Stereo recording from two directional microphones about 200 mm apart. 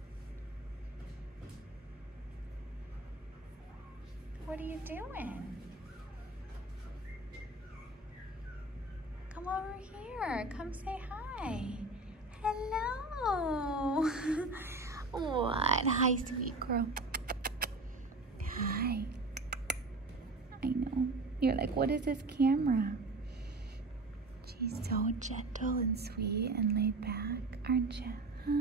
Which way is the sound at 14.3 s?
10° right (ahead or behind).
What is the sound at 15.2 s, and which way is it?
Speech, 25° right (ahead or behind).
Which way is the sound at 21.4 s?
50° right (ahead or behind).